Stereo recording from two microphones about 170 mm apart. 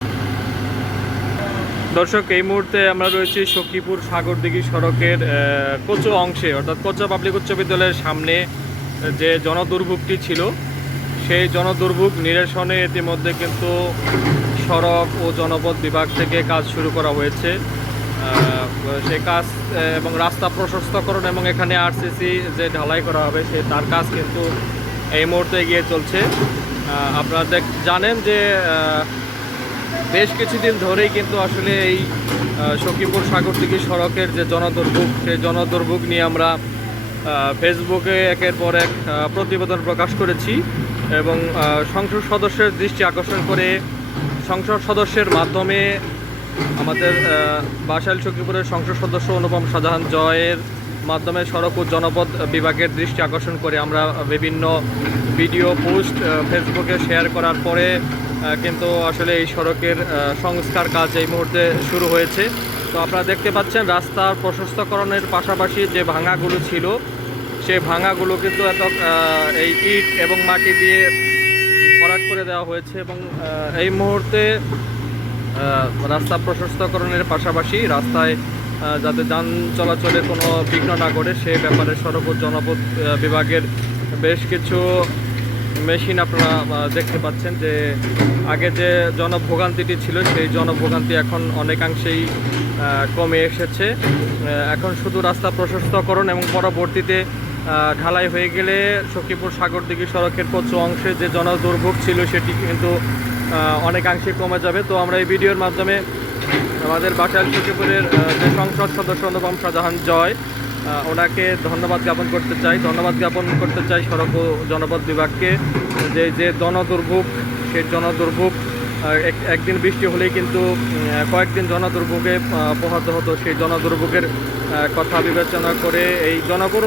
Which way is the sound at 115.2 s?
5° left (ahead or behind).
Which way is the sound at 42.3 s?
Centre (ahead or behind).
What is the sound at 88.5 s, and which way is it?
Speech, centre (ahead or behind).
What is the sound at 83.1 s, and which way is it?
Speech, 5° left (ahead or behind).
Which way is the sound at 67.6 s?
Centre (ahead or behind).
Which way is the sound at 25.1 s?
5° left (ahead or behind).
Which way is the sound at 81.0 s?
5° left (ahead or behind).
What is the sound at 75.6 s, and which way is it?
Speech, 5° left (ahead or behind).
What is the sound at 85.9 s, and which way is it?
Speech, 5° left (ahead or behind).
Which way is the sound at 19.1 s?
Centre (ahead or behind).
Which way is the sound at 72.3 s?
5° left (ahead or behind).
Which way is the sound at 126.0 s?
5° left (ahead or behind).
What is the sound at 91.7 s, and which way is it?
Speech, 10° left (ahead or behind).